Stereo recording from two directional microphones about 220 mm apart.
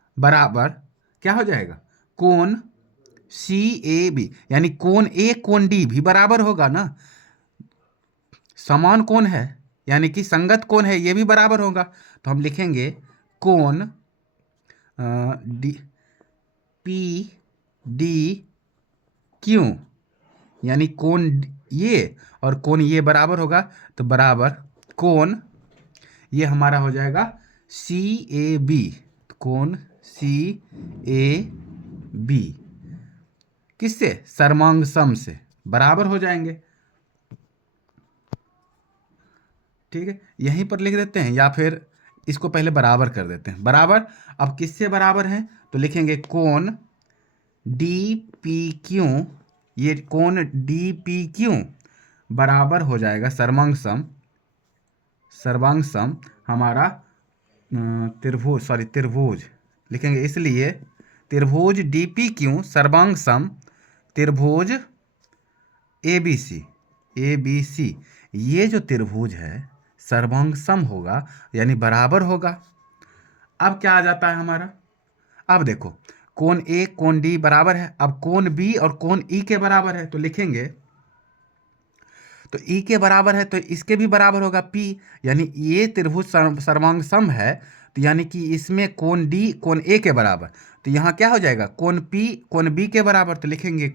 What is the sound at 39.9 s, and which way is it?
Speech, 50° right (ahead or behind).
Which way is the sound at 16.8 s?
50° right (ahead or behind).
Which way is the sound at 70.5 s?
45° right (ahead or behind).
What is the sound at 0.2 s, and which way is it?
Speech, 50° right (ahead or behind).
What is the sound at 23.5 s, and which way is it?
Speech, 45° right (ahead or behind).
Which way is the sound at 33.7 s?
45° right (ahead or behind).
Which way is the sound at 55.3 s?
45° right (ahead or behind).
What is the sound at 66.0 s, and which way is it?
Speech, 45° right (ahead or behind).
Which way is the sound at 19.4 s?
45° right (ahead or behind).